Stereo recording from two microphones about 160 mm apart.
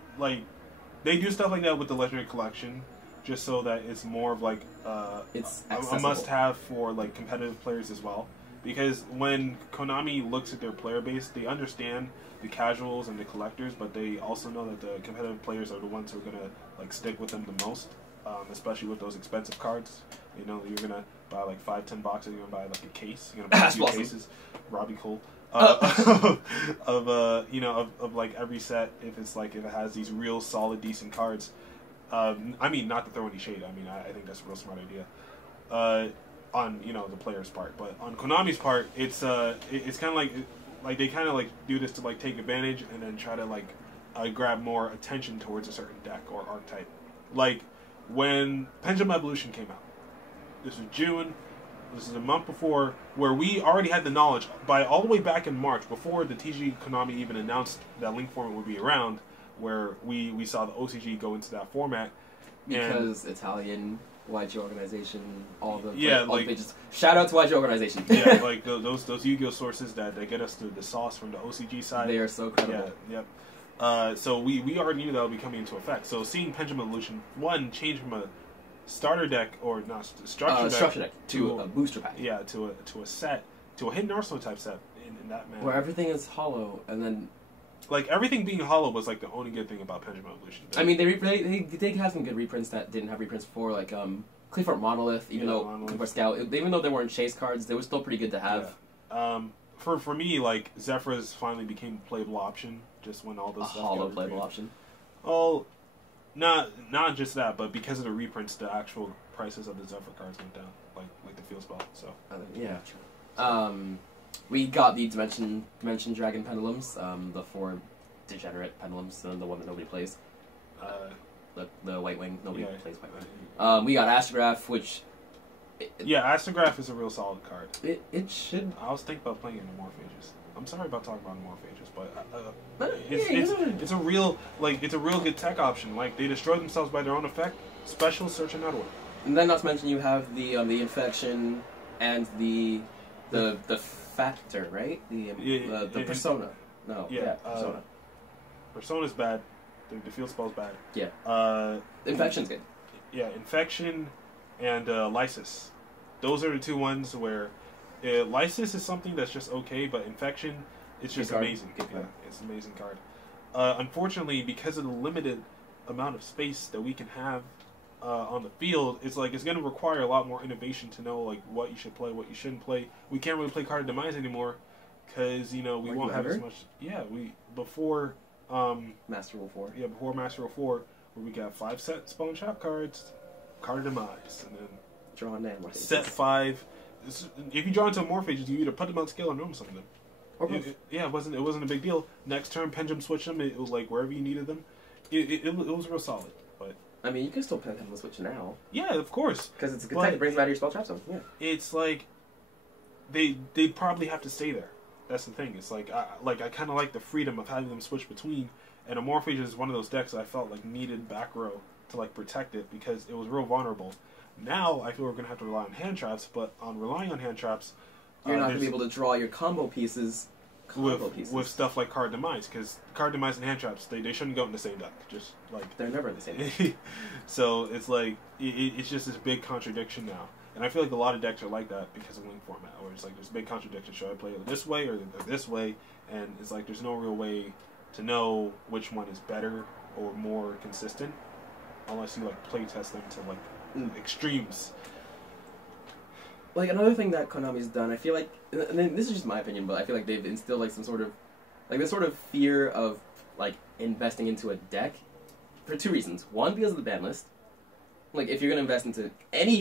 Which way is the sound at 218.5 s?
15° right (ahead or behind).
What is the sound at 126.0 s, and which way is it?
Speech, 5° left (ahead or behind).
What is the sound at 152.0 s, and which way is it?
Speech, 15° right (ahead or behind).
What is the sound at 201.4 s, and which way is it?
A man's voice, 5° left (ahead or behind).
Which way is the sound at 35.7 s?
10° left (ahead or behind).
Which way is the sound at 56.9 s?
5° left (ahead or behind).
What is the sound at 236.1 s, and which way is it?
Speech, 10° left (ahead or behind).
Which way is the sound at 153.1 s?
5° left (ahead or behind).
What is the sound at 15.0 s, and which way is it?
Speech, 10° left (ahead or behind).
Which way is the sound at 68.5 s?
10° left (ahead or behind).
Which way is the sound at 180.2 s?
5° left (ahead or behind).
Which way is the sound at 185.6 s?
5° left (ahead or behind).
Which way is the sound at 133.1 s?
5° left (ahead or behind).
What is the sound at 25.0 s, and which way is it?
Speech, 5° left (ahead or behind).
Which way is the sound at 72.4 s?
15° right (ahead or behind).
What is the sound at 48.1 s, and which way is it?
Speech, 5° left (ahead or behind).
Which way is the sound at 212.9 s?
5° left (ahead or behind).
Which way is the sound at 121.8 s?
15° right (ahead or behind).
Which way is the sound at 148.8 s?
5° left (ahead or behind).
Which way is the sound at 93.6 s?
15° right (ahead or behind).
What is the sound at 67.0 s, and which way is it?
Speech, 15° right (ahead or behind).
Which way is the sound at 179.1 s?
15° right (ahead or behind).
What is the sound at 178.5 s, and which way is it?
Speech, 5° left (ahead or behind).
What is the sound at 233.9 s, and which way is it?
Speech, 10° left (ahead or behind).